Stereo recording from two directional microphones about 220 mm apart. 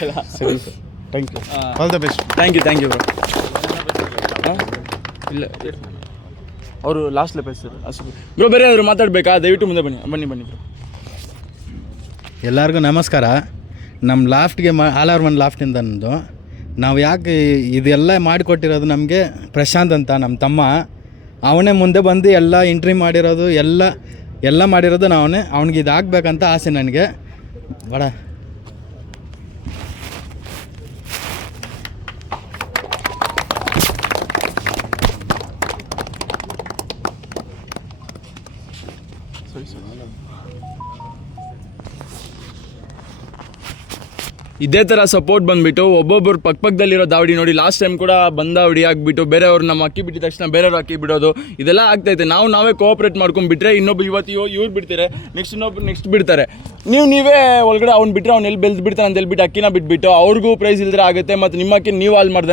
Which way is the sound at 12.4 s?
40° left (ahead or behind).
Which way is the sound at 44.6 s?
50° left (ahead or behind).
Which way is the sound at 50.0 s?
25° left (ahead or behind).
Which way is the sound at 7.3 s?
10° left (ahead or behind).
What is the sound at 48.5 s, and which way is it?
Speech, 50° left (ahead or behind).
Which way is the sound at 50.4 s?
45° left (ahead or behind).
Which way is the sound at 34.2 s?
50° left (ahead or behind).